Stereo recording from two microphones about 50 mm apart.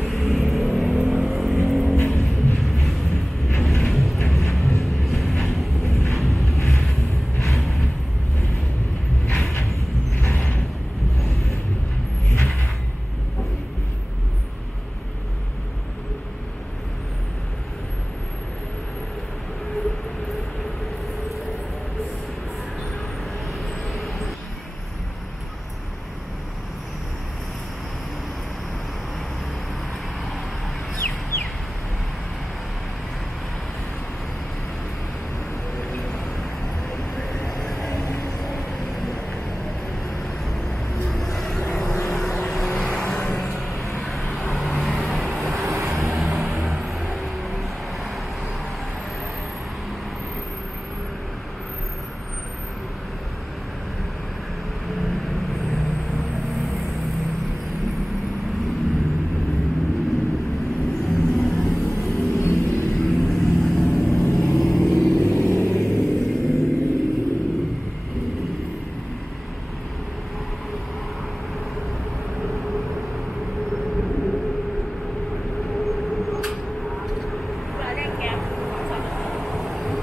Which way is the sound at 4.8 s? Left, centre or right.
Centre.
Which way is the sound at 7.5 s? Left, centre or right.
Centre.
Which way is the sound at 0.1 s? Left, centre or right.
Centre.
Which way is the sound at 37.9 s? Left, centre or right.
Left.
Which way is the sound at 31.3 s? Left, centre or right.
Left.